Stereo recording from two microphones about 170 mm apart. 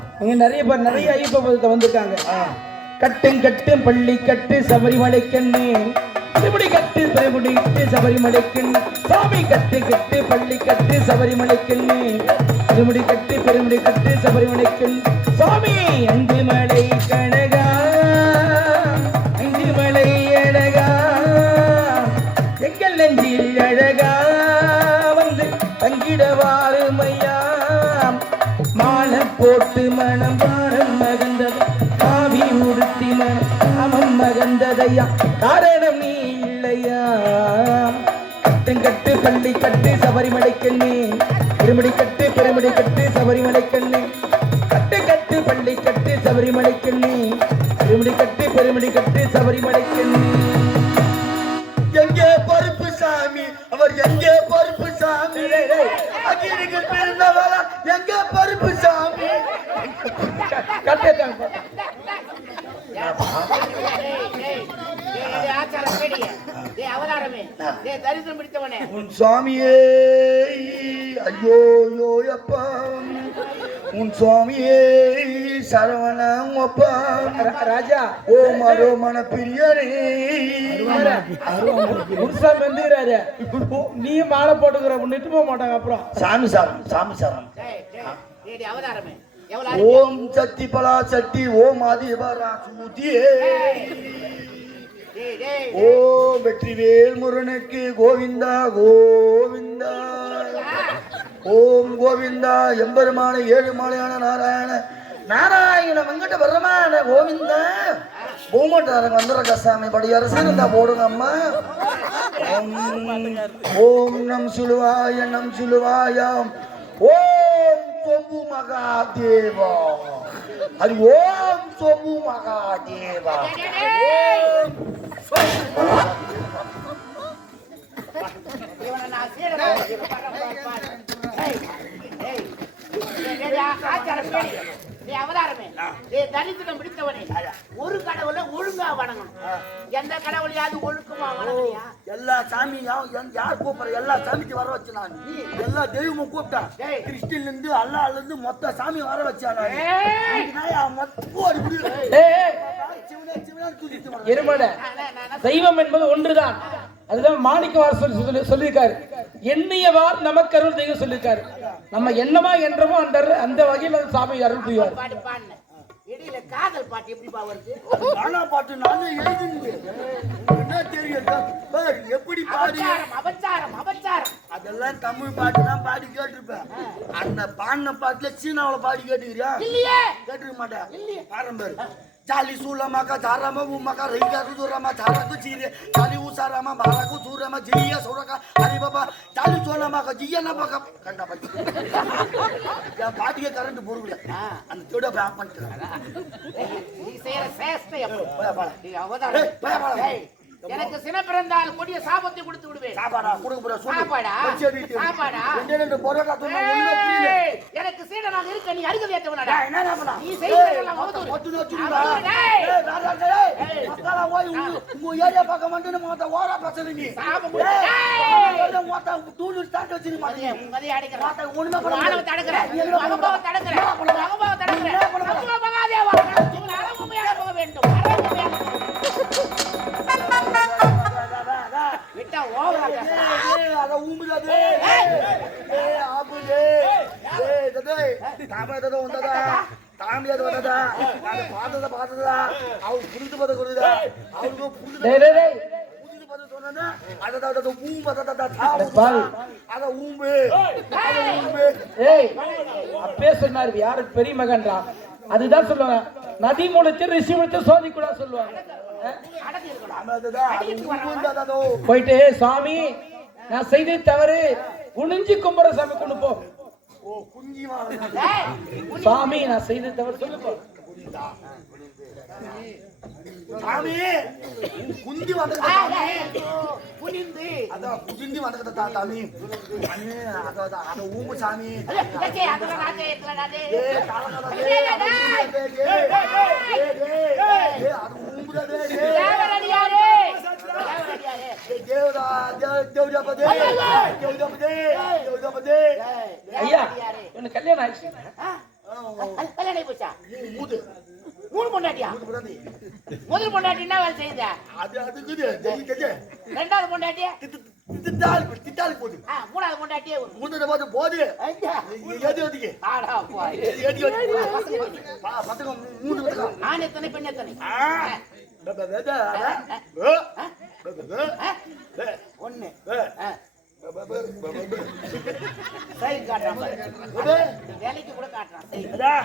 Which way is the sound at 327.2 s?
Centre (ahead or behind).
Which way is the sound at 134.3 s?
10° left (ahead or behind).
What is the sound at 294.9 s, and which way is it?
A man's voice, 15° right (ahead or behind).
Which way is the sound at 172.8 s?
5° right (ahead or behind).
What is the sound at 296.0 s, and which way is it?
A man's voice, 15° right (ahead or behind).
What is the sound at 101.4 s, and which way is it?
Speech, 5° right (ahead or behind).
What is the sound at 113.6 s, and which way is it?
Speech, 30° right (ahead or behind).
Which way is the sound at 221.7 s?
Centre (ahead or behind).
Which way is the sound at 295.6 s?
Centre (ahead or behind).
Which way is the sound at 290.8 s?
5° right (ahead or behind).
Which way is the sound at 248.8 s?
Centre (ahead or behind).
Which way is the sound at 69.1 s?
Centre (ahead or behind).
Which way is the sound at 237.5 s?
10° left (ahead or behind).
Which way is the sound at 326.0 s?
10° right (ahead or behind).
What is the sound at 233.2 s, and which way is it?
Chatter, 10° left (ahead or behind).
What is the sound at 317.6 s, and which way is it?
Speech, centre (ahead or behind).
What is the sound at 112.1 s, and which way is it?
Snicker, 10° left (ahead or behind).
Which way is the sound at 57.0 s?
Centre (ahead or behind).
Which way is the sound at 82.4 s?
Centre (ahead or behind).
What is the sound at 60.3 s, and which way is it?
Speech, centre (ahead or behind).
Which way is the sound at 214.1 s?
Centre (ahead or behind).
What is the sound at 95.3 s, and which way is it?
Speech, 5° right (ahead or behind).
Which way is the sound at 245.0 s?
5° right (ahead or behind).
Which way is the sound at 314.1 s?
15° left (ahead or behind).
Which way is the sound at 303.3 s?
5° right (ahead or behind).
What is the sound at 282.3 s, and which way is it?
Chatter, 10° right (ahead or behind).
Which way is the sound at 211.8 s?
5° right (ahead or behind).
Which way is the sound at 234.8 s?
15° right (ahead or behind).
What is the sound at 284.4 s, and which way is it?
A man's voice, 10° right (ahead or behind).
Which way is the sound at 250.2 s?
10° left (ahead or behind).